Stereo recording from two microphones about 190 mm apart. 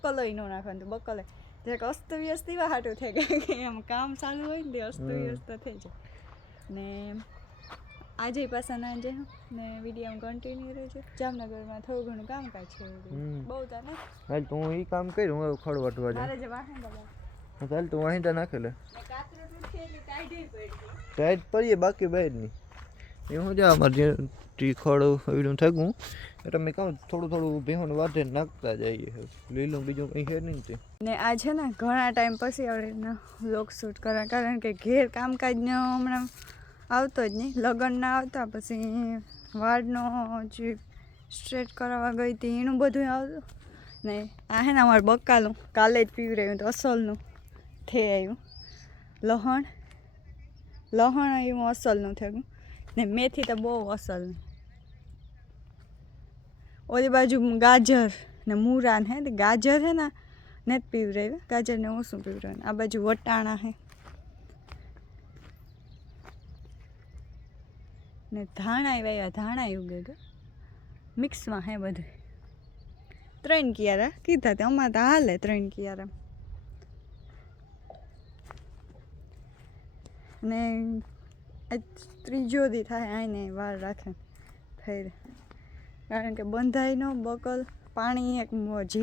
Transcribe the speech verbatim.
લઈને નાખવાનું બકલે જરાક અસ્તવ્યસ્ત એવા હાટું થઈ ગયા કે એમ કામ ચાલુ હોય ને તે અસ્તવ્યસ્ત થઈ જાય ને આજે પાછા ના જાય ને વિડીયો કન્ટિન્યુ રહેજો જામનગરમાં થોડું ઘણું કામકાજ છે બહુ તા ને હાલ તું ઈ કામ કર હું ખડ વટવા જાય મારે જે વાહન દબા ચાલ તું વાહિંદા નાખે લે કાતરો તૂટે એટલે ટાઈટ પડી ટાઈટ પડીએ બાકી બહાર ની એ હું જા અમાર જે ખડ એડું થાગું એટલે મેં કહું થોડું થોડું ભેહું વાઢે નાખતા જઈએ લીલું બીજું કંઈ છે નહીં તે ને આ છે ને ઘણા ટાઈમ પછી આપણે વ્લોગ શૂટ કરવા કારણ કે ઘેર કામકાજનો હમણાં આવતો જ નહીં લગ્ન ના આવતા પછી વાળનો જે સ્ટ્રેટ કરાવવા ગઈ હતી એનું બધું આવતું ને આ હે ને અમારે બકાલું કાલે જ પીવી રહ્યું તો અસલનું થઈ આવ્યું લહણ લહણ આવ્યું અસલનું થયું ને મેથી તો બહુ અસલનું ઓલી બાજુ ગાજર ને મૂરાન હે તો ગાજર હે ને ને જ પીવી રહ્યું ગાજર ને ઓછું પીવી રહ્યું આ બાજુ વટાણા હે ને ધાણા આવ્યા ધાણા ઉગે ગયો મિક્સમાં હે બધું ત્રણ કિયારા કીધા તે અમારે તો હાલે ત્રણ કિયારા ને ત્રીજો દી થાય આને વાર રાખે થઈ કારણ કે બંધાઈ નો બકલ પાણી એક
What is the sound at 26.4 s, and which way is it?
Speech, 35° left (ahead or behind).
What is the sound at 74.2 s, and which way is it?
Speech, 60° left (ahead or behind).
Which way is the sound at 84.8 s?
10° left (ahead or behind).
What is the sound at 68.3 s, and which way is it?
Speech, 15° left (ahead or behind).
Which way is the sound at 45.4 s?
25° left (ahead or behind).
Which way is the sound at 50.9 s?
20° left (ahead or behind).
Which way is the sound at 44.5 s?
75° left (ahead or behind).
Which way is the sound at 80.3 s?
10° left (ahead or behind).